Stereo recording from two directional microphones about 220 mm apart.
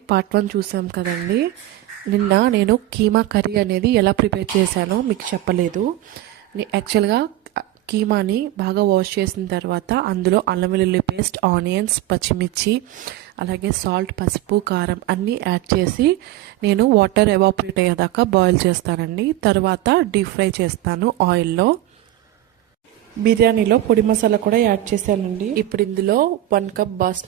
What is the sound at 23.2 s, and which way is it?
A woman's voice, 45° right (ahead or behind).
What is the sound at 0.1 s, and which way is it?
A woman's voice, 45° right (ahead or behind).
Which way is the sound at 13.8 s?
45° right (ahead or behind).